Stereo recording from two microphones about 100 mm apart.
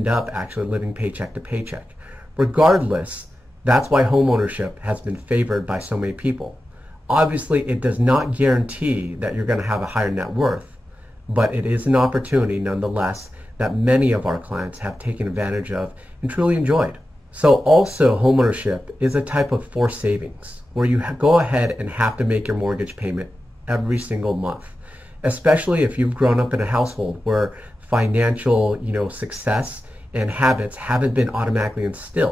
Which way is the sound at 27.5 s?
10° right (ahead or behind).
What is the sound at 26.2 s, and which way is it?
Speech, 5° right (ahead or behind).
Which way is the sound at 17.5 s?
Centre (ahead or behind).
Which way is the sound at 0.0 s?
10° right (ahead or behind).